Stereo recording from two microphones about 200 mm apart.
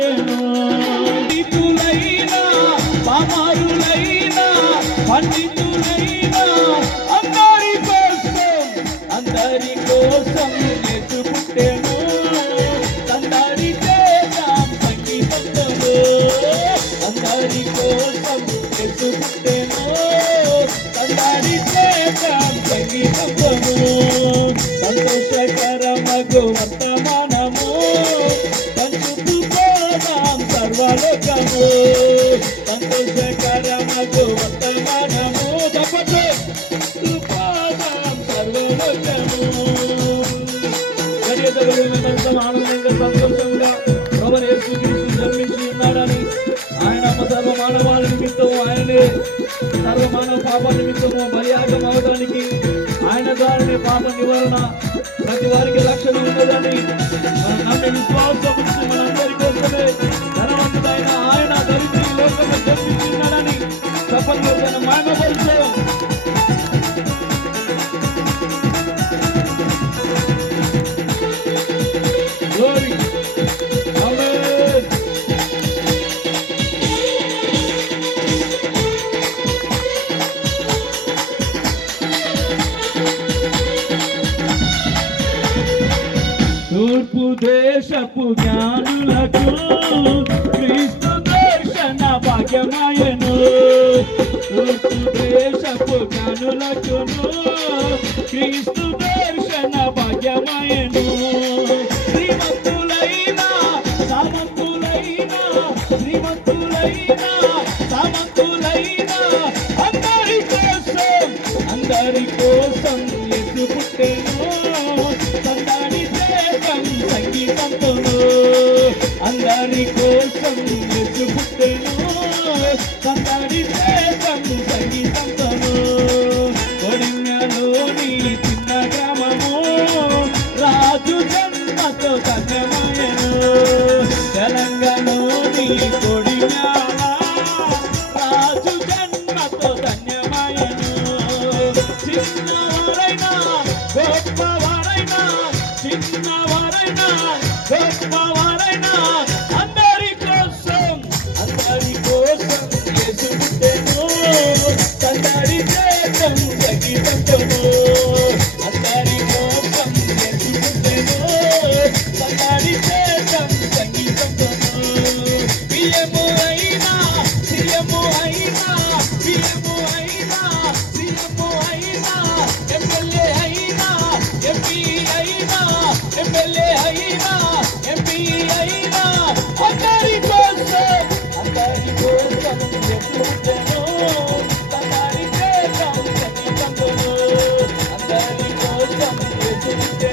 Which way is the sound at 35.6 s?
45° left (ahead or behind).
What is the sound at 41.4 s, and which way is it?
Music, 50° left (ahead or behind).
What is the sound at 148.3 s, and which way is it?
Music, 40° left (ahead or behind).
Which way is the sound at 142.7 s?
70° left (ahead or behind).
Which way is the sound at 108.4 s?
45° left (ahead or behind).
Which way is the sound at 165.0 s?
50° left (ahead or behind).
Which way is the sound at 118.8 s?
45° left (ahead or behind).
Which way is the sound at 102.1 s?
40° left (ahead or behind).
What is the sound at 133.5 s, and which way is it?
Music, 45° left (ahead or behind).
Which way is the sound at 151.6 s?
45° left (ahead or behind).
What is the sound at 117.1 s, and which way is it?
Music, 45° left (ahead or behind).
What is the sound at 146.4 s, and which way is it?
Music, 75° left (ahead or behind).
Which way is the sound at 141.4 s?
70° left (ahead or behind).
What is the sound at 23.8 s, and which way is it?
Music, 45° left (ahead or behind).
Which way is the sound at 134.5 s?
80° left.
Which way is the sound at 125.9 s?
45° left (ahead or behind).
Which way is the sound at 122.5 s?
45° left (ahead or behind).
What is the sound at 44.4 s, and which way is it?
Music, 50° left (ahead or behind).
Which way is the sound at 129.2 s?
45° left (ahead or behind).